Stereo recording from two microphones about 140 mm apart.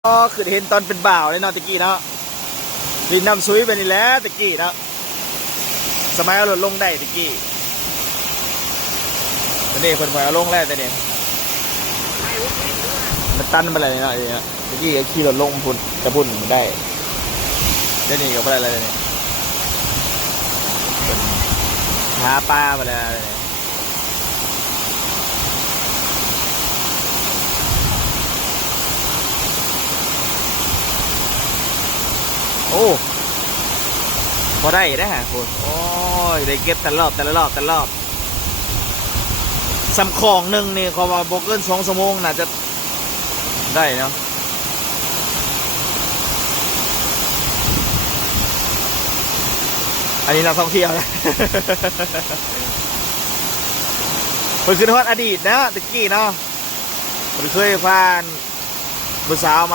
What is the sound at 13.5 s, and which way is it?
Speech, 20° left (ahead or behind).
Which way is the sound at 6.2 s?
20° left (ahead or behind).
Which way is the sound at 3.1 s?
30° left (ahead or behind).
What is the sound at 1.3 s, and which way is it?
Speech, 30° left (ahead or behind).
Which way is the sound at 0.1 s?
25° left (ahead or behind).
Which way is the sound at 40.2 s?
10° left (ahead or behind).